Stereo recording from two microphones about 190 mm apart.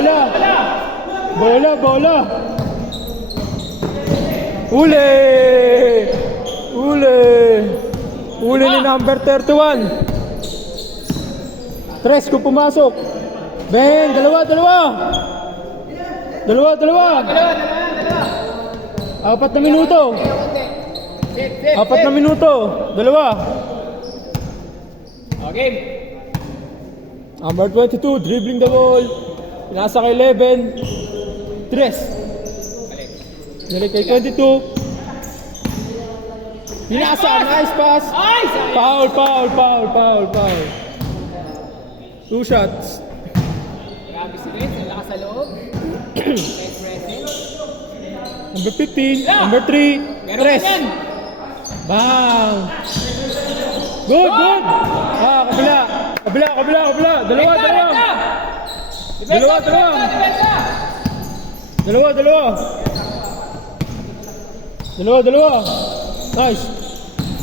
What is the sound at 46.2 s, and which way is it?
Basketball bounce, 45° right (ahead or behind).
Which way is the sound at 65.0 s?
35° left (ahead or behind).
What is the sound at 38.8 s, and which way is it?
A man's voice, 35° right (ahead or behind).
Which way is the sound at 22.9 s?
5° right (ahead or behind).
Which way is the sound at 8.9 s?
15° right (ahead or behind).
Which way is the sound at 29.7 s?
35° right (ahead or behind).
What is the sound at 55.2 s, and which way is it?
Basketball bounce, 50° right (ahead or behind).